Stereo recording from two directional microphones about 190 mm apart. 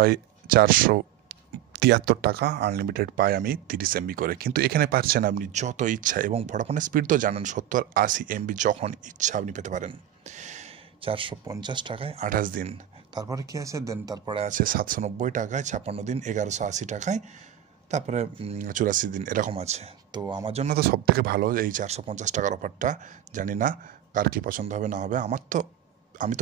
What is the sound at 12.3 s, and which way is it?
Speech, 45° right (ahead or behind).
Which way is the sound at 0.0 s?
55° right (ahead or behind).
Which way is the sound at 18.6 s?
45° right (ahead or behind).